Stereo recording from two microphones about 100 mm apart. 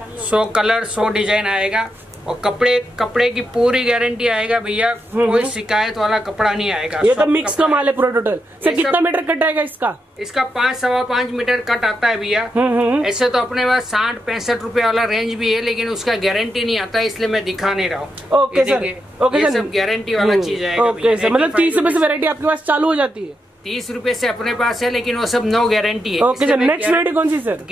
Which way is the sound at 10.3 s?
5° right (ahead or behind).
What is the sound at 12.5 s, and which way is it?
A woman's voice, 15° right (ahead or behind).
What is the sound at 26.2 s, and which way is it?
Speech, 10° right (ahead or behind).